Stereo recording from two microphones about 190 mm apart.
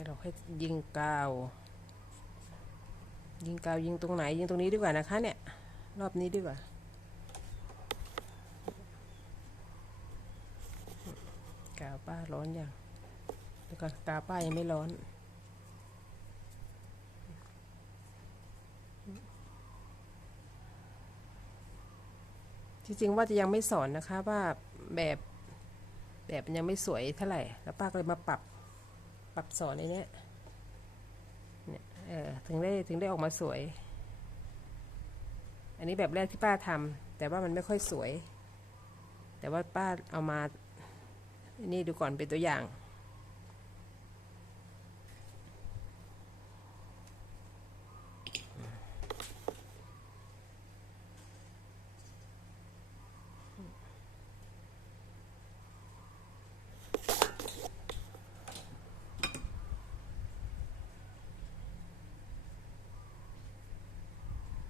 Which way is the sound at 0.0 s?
5° left (ahead or behind).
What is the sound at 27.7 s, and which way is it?
Speech, 20° left (ahead or behind).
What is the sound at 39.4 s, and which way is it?
Speech, centre (ahead or behind).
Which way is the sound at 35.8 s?
10° left (ahead or behind).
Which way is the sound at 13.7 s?
Centre (ahead or behind).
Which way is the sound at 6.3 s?
15° right (ahead or behind).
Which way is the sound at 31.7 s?
5° left (ahead or behind).